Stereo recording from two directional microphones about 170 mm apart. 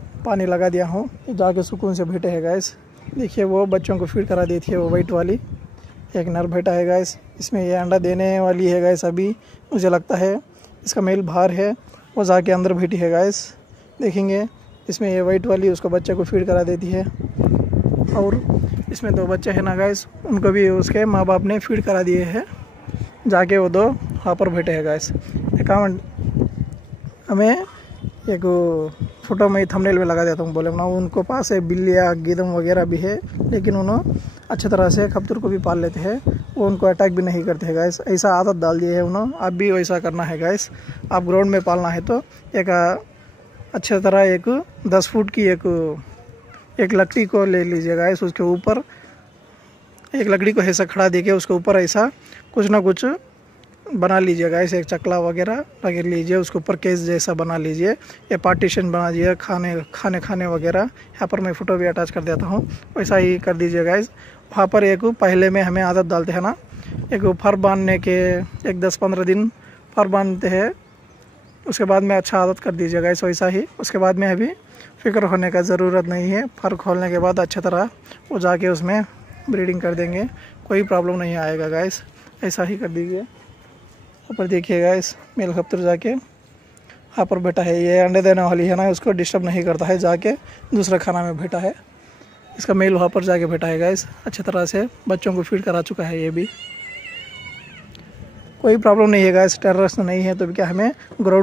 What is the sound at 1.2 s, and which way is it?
Speech, 30° left (ahead or behind).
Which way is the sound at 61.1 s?
5° left (ahead or behind).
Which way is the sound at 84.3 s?
15° left (ahead or behind).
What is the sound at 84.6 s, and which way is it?
A man's voice, 5° left (ahead or behind).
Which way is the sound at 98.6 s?
25° left (ahead or behind).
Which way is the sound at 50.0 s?
Centre (ahead or behind).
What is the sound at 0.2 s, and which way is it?
Speech, 10° left (ahead or behind).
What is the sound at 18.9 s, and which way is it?
Speech, centre (ahead or behind).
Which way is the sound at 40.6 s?
20° left (ahead or behind).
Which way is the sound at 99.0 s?
Centre (ahead or behind).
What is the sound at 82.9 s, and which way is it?
Speech, 30° left (ahead or behind).